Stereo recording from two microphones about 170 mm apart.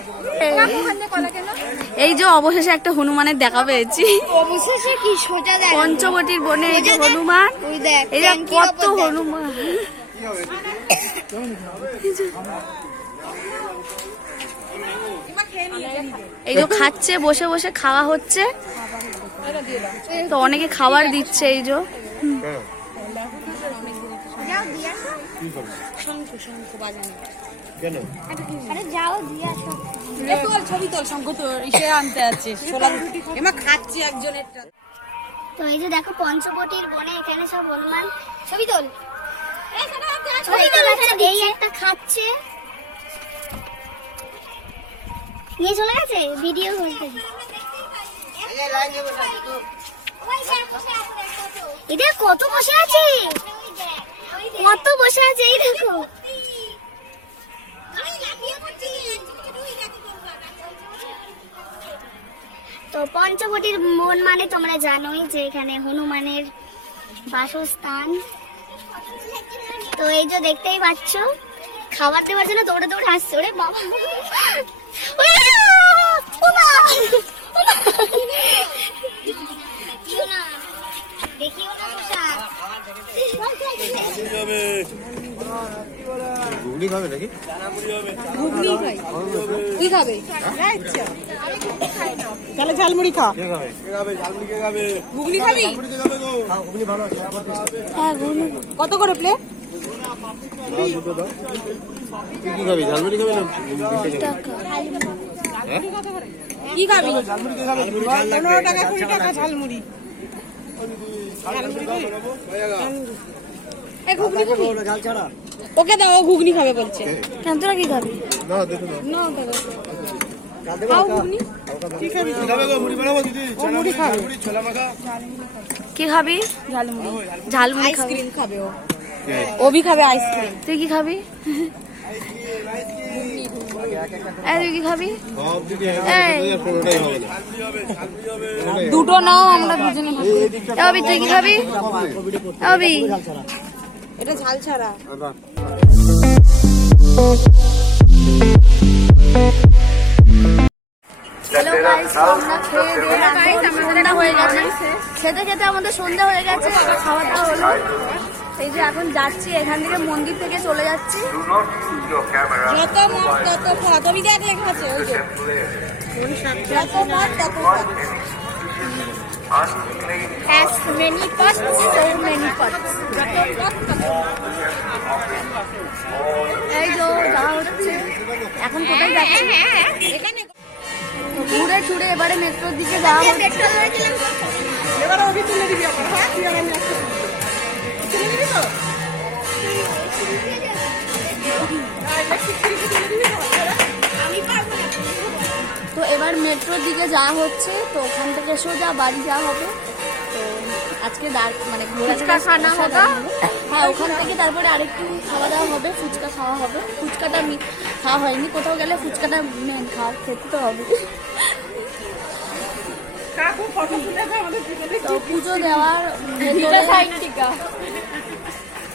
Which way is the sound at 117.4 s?
5° left (ahead or behind).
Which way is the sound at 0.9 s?
20° right (ahead or behind).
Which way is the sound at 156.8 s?
75° left (ahead or behind).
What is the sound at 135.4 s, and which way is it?
Speech, 85° right.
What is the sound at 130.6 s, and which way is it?
A woman's voice, 5° right (ahead or behind).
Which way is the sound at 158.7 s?
10° right (ahead or behind).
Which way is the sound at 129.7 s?
40° right (ahead or behind).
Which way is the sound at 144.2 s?
60° left (ahead or behind).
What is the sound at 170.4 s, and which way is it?
Speech, 65° left (ahead or behind).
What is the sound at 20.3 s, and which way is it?
A woman's voice, 5° right (ahead or behind).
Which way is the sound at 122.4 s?
75° right (ahead or behind).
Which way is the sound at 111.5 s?
65° right (ahead or behind).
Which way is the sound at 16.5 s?
Centre (ahead or behind).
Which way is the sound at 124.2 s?
65° right (ahead or behind).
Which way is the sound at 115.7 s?
50° left (ahead or behind).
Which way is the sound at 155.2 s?
15° right (ahead or behind).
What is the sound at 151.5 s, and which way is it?
Speech, 10° right (ahead or behind).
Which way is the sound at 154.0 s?
5° right (ahead or behind).